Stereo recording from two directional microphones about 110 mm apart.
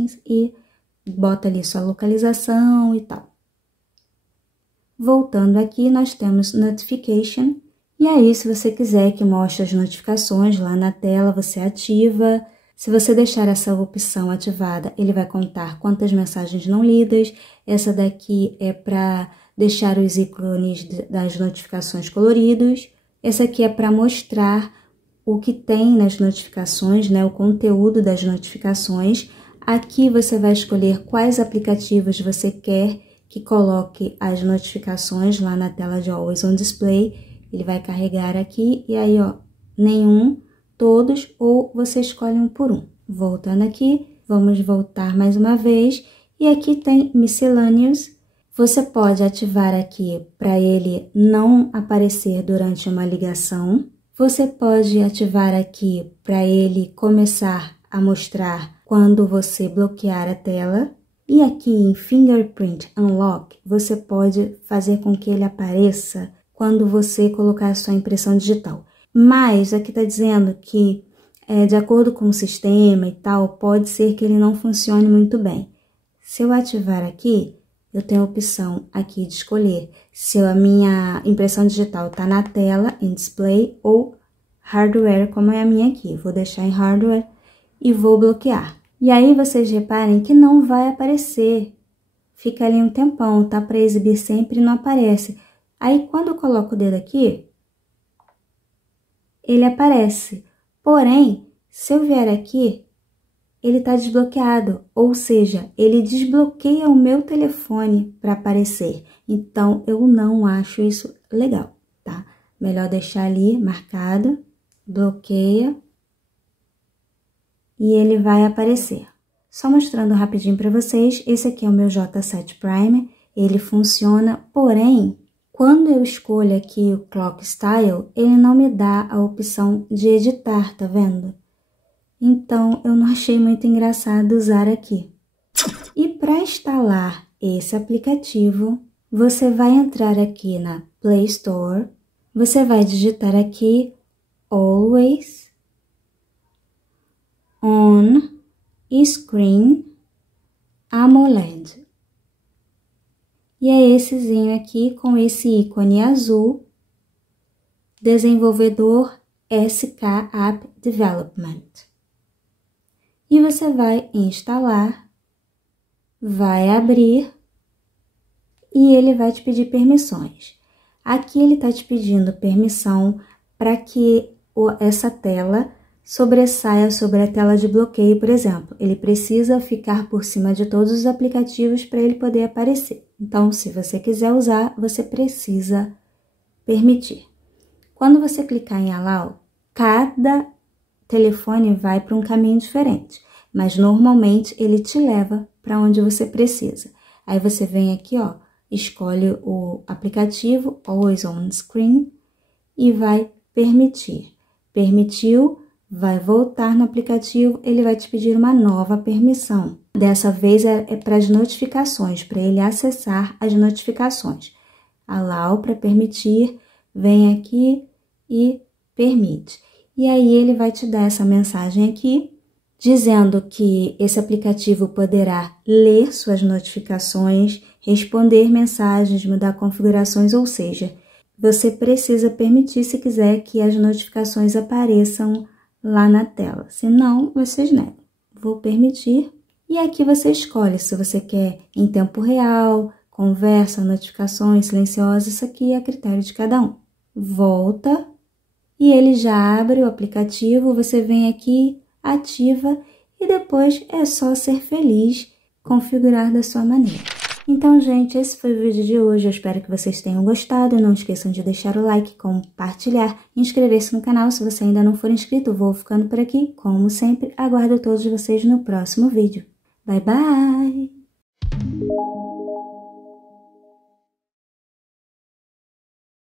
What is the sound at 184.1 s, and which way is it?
Speech, 40° right (ahead or behind).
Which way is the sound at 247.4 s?
50° right (ahead or behind).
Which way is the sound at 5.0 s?
45° right (ahead or behind).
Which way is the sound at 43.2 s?
45° right (ahead or behind).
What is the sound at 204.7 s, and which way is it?
Speech, 40° right (ahead or behind).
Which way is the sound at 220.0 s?
40° right (ahead or behind).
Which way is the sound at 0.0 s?
35° right (ahead or behind).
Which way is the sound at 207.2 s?
35° right (ahead or behind).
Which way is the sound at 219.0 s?
40° right (ahead or behind).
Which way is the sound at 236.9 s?
45° right (ahead or behind).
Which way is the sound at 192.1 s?
35° right (ahead or behind).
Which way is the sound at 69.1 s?
35° right (ahead or behind).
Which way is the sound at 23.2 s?
50° right (ahead or behind).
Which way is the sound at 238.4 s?
45° right (ahead or behind).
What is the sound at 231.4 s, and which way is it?
Speech, 35° right (ahead or behind).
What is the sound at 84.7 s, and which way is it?
Speech, 20° right (ahead or behind).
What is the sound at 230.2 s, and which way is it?
Speech, 25° right (ahead or behind).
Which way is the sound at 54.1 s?
55° right (ahead or behind).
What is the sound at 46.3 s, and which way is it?
A woman's voice, 40° right (ahead or behind).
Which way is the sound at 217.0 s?
45° right (ahead or behind).